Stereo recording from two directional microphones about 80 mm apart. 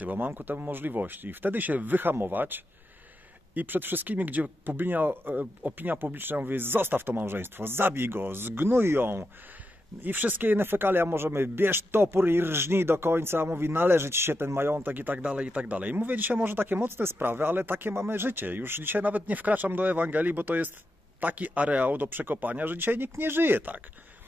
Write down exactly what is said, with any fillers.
bo mam ku temu możliwości. I wtedy się wyhamować i przed wszystkimi, gdzie opinia, opinia publiczna mówi, zostaw to małżeństwo, zabij go, zgnój ją. I wszystkie inne fekalia możemy, bierz topór i rżnij do końca, mówi, należy ci się ten majątek i tak dalej, i tak dalej. Mówię dzisiaj może takie mocne sprawy, ale takie mamy życie. Już dzisiaj nawet nie wkraczam do Ewangelii, bo to jest taki areał do przekopania, że dzisiaj nikt nie żyje tak.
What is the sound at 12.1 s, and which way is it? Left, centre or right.
Speech, right.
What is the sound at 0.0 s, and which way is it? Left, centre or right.
Speech, right.